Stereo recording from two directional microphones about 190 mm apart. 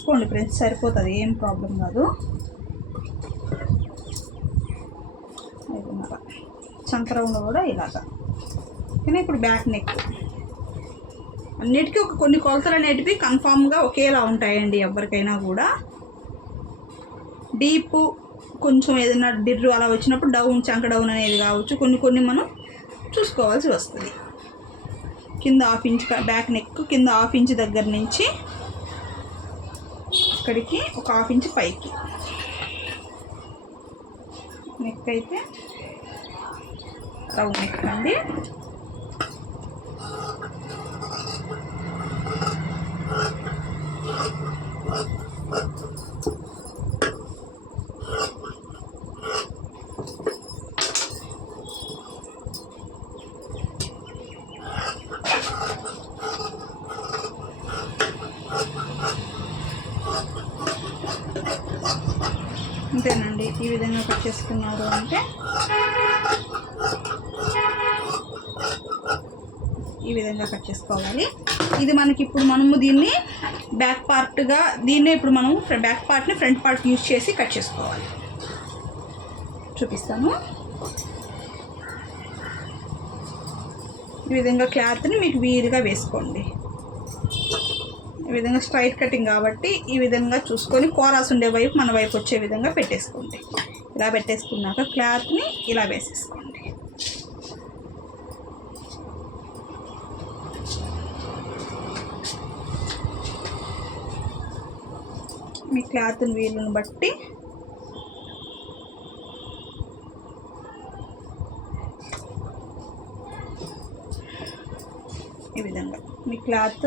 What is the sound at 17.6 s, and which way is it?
A woman's voice, 45° left (ahead or behind).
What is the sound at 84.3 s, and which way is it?
A woman's voice, 50° left (ahead or behind).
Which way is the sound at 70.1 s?
40° left (ahead or behind).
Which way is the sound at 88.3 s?
45° left (ahead or behind).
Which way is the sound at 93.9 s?
40° left (ahead or behind).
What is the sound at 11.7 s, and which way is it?
A woman's voice, 50° left (ahead or behind).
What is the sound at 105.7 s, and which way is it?
Speech, 40° left (ahead or behind).